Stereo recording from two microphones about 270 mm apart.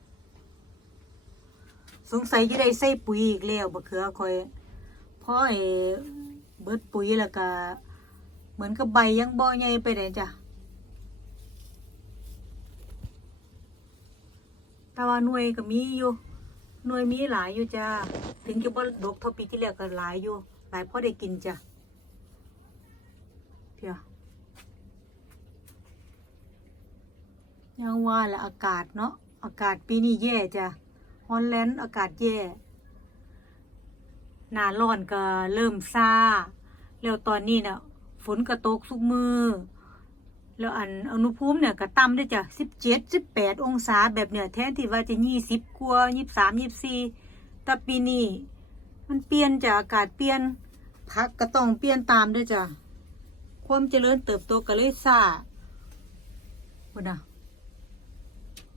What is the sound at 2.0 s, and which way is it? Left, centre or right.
A woman's voice, centre.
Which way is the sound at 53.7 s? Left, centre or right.
Right.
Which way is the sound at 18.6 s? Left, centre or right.
Centre.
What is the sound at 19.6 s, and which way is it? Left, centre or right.
A woman's voice, centre.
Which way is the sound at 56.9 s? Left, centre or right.
Centre.